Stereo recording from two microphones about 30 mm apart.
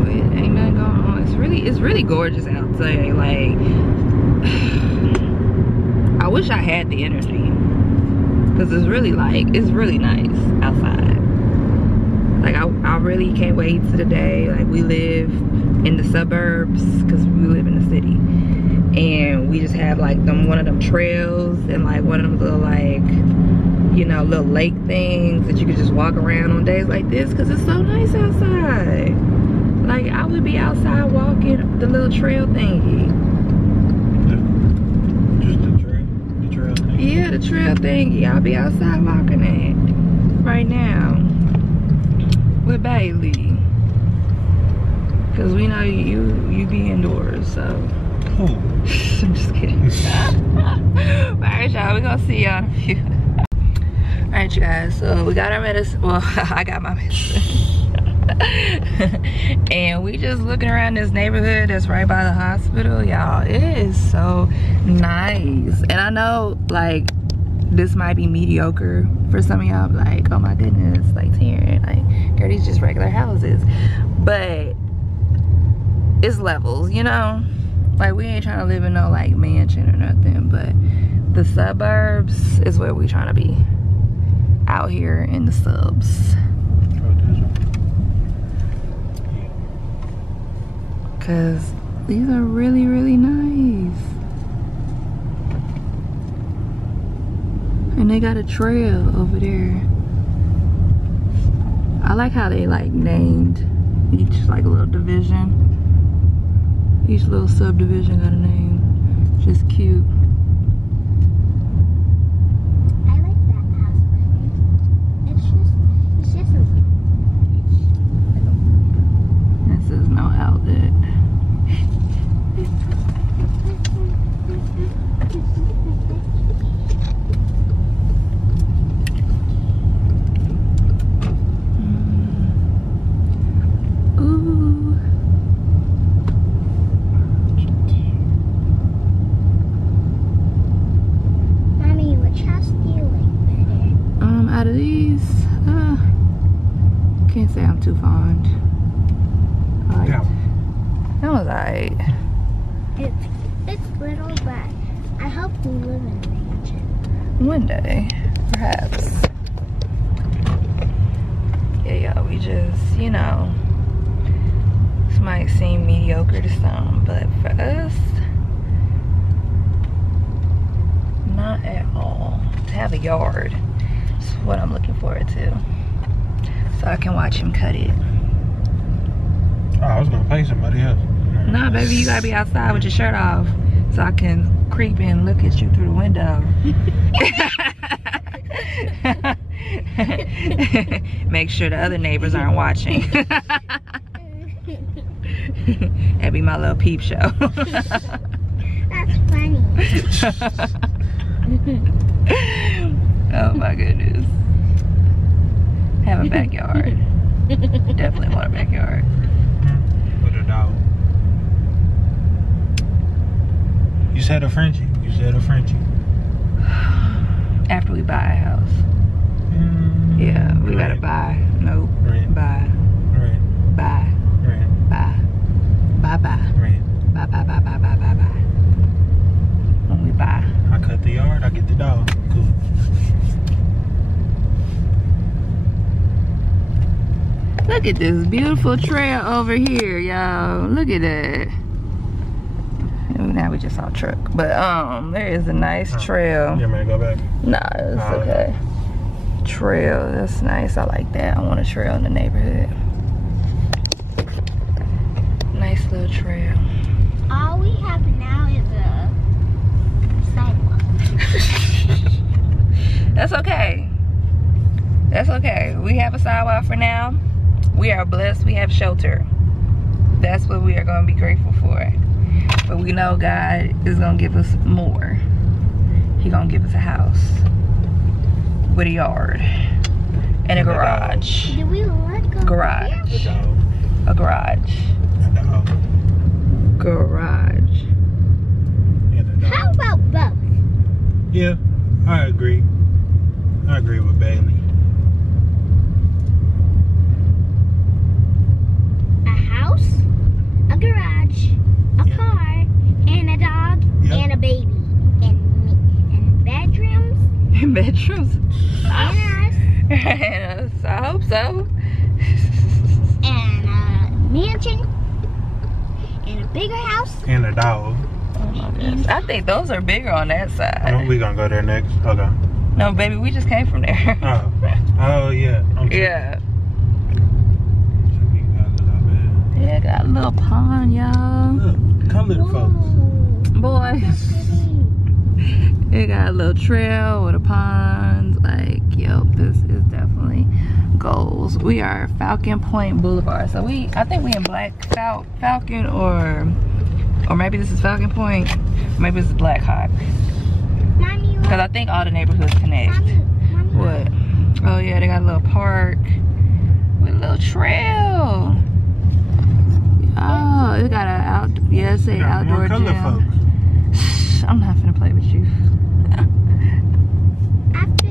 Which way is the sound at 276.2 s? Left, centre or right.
Centre.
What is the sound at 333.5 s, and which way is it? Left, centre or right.
Speech, centre.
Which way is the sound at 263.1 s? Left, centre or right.
Centre.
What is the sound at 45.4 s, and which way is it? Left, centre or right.
Speech, centre.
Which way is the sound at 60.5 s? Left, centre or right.
Centre.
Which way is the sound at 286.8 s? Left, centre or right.
Centre.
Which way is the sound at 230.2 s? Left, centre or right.
Centre.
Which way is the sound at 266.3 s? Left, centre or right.
Centre.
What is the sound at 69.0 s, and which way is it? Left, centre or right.
Speech, centre.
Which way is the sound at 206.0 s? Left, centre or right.
Centre.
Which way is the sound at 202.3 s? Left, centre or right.
Centre.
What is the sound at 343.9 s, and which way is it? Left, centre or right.
Speech, centre.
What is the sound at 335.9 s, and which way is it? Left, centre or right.
Speech, right.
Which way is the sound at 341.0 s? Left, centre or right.
Centre.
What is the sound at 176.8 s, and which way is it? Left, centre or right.
Speech, centre.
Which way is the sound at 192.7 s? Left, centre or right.
Centre.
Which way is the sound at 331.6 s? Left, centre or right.
Left.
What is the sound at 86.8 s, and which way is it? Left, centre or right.
Vehicle, centre.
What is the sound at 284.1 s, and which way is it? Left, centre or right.
Speech, centre.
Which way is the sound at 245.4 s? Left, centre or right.
Left.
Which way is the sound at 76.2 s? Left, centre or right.
Centre.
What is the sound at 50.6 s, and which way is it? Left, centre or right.
Vehicle, centre.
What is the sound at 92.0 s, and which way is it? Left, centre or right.
A woman's voice, right.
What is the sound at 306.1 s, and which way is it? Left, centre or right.
Vehicle, left.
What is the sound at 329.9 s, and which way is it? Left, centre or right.
Speech, right.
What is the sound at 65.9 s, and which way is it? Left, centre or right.
Speech, centre.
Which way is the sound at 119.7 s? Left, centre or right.
Centre.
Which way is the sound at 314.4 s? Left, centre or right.
Centre.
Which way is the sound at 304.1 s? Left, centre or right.
Left.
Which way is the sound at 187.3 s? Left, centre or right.
Left.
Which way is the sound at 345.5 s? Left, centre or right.
Centre.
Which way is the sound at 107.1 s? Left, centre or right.
Centre.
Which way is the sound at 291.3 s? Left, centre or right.
Right.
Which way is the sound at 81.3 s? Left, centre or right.
Centre.